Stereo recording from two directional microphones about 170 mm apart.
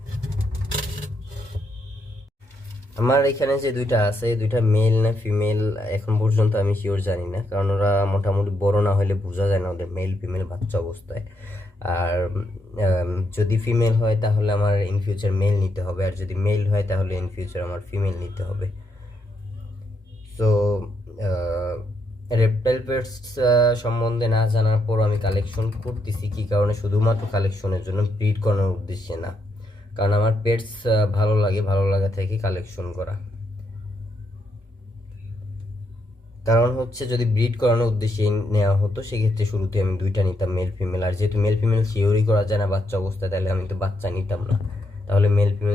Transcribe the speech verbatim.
আমার এখানে যে দুইটা আছে দুইটা মেল না ফিমেল এখন পর্যন্ত আমি শিওর জানি না, কারণ ওরা মোটামুটি বড় না হলে বোঝা যায় না ওদের মেল ফিমেল বাচ্চা অবস্থায়। আর যদি ফিমেল হয় তাহলে আমার ইন ফিউচার মেল নিতে হবে, আর যদি মেল হয় তাহলে ইন ফিউচার আমার ফিমেল নিতে হবে। সো রেপটাইল পেটস সম্বন্ধে না জানার পর আমি কালেকশন করতেছি, কী কারণে? শুধুমাত্র কালেকশনের জন্য, ব্রিড করানোর উদ্দেশ্যে না, কারণ আমার পেটস ভালো লাগে, ভালো লাগা থেকে কালেকশন করা। কারণ হচ্ছে যদি ব্রিড করানোর উদ্দেশ্যে নেওয়া হতো সেক্ষেত্রে শুরুতে আমি দুইটা নিতাম, মেল ফিমেল। আর যেহেতু মেল ফিমেল শিওরই করা যায় না বাচ্চা অবস্থায়, তাহলে আমি তো বাচ্চা নিতাম না, তাহলে মেল ফিমেল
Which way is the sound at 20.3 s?
20° left (ahead or behind).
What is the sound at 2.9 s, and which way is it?
Speech, 15° left (ahead or behind).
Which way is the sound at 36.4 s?
20° left (ahead or behind).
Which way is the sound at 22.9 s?
25° left (ahead or behind).